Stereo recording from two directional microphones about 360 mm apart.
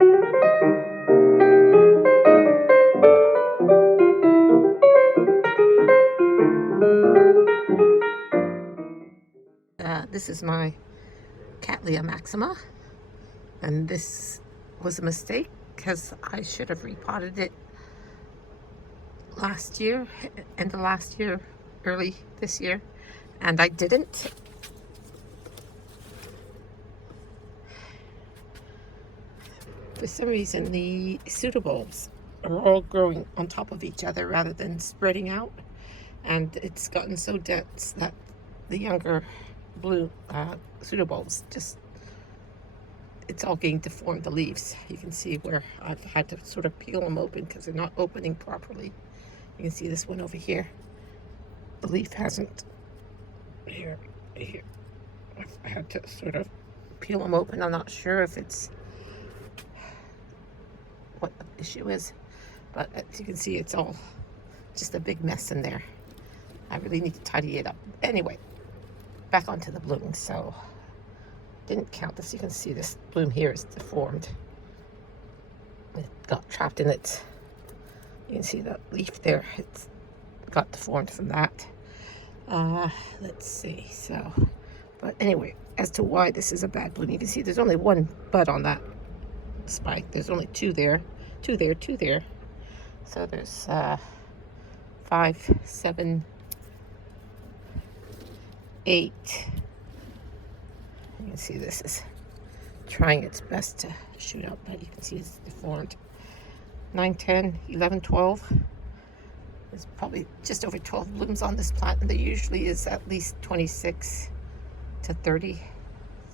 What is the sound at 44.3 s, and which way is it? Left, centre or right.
Speech, right.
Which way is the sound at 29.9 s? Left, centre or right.
Centre.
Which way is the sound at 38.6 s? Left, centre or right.
Right.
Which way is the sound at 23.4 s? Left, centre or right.
Centre.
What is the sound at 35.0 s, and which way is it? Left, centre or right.
Speech, centre.